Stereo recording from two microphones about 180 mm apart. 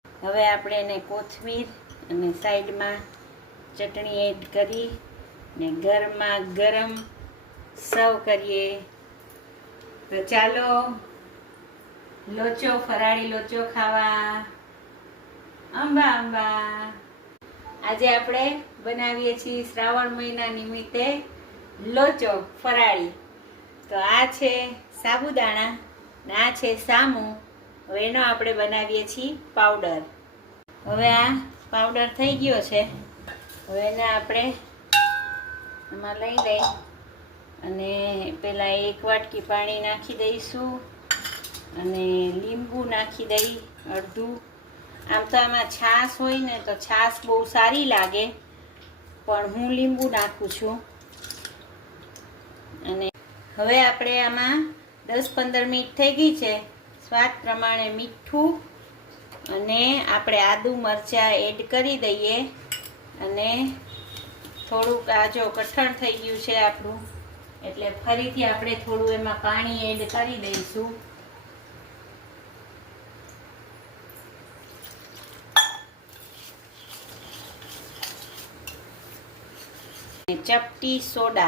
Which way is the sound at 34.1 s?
50° left (ahead or behind).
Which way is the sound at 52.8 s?
45° left (ahead or behind).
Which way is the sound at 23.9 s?
40° left (ahead or behind).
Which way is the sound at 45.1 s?
50° left (ahead or behind).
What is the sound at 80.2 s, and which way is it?
A woman's voice, 55° left (ahead or behind).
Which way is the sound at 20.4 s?
15° left (ahead or behind).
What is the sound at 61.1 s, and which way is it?
A woman's voice, 55° left (ahead or behind).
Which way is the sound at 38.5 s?
45° left (ahead or behind).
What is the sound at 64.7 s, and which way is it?
A woman's voice, 60° left (ahead or behind).